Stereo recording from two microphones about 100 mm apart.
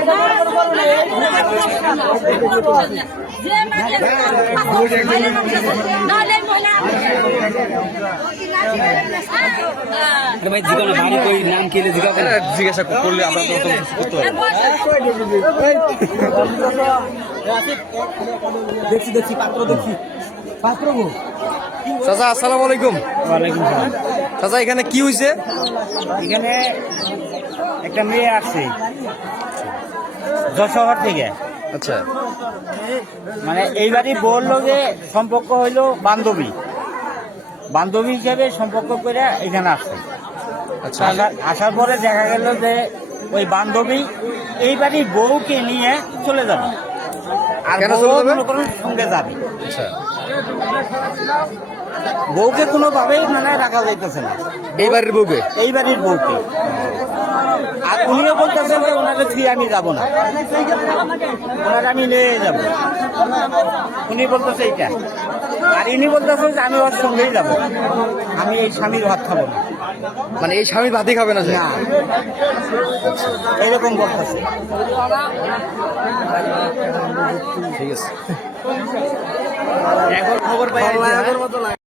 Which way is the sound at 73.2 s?
35° right (ahead or behind).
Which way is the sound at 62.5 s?
Centre (ahead or behind).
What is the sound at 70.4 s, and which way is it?
A man's voice, 15° left (ahead or behind).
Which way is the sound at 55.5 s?
35° right (ahead or behind).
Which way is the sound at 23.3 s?
40° right (ahead or behind).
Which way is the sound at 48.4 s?
15° right (ahead or behind).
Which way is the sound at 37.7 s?
20° right (ahead or behind).